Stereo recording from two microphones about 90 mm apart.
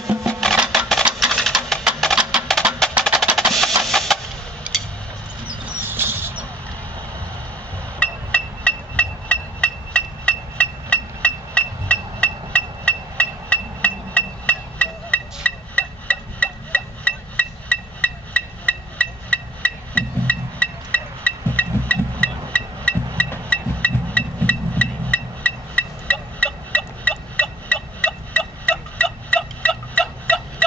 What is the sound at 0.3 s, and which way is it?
Music, 5° left (ahead or behind).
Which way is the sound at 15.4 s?
15° left (ahead or behind).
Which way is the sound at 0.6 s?
10° right (ahead or behind).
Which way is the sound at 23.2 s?
20° left (ahead or behind).